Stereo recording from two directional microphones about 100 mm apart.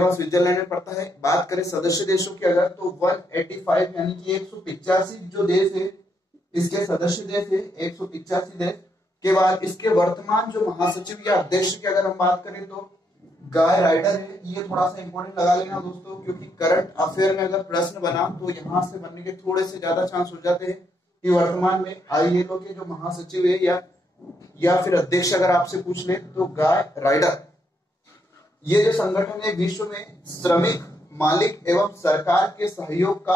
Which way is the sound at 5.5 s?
35° left (ahead or behind).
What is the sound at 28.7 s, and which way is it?
A man's voice, 30° left (ahead or behind).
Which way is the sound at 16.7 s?
40° left (ahead or behind).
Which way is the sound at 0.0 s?
35° left (ahead or behind).